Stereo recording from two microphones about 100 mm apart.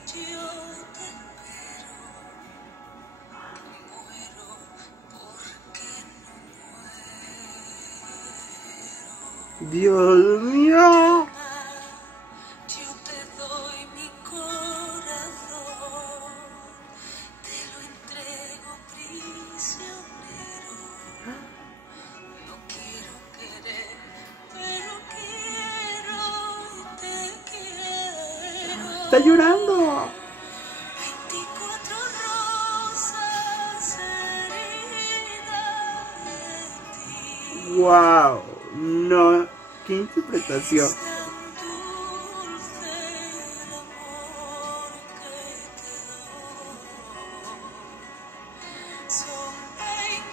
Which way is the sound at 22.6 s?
20° left (ahead or behind).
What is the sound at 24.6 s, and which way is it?
Music, 25° left (ahead or behind).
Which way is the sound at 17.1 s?
20° left (ahead or behind).